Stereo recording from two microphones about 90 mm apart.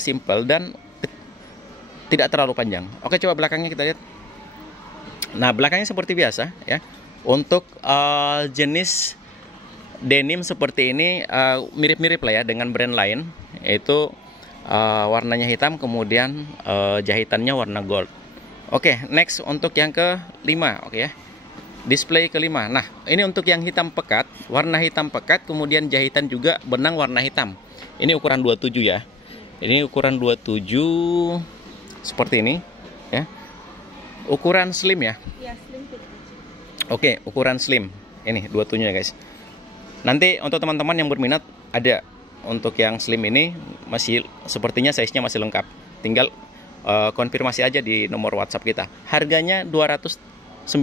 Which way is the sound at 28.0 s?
75° left (ahead or behind).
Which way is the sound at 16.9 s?
25° left (ahead or behind).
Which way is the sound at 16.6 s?
20° left (ahead or behind).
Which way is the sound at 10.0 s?
20° left (ahead or behind).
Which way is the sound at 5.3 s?
30° left (ahead or behind).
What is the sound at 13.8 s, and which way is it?
Speech, 50° left (ahead or behind).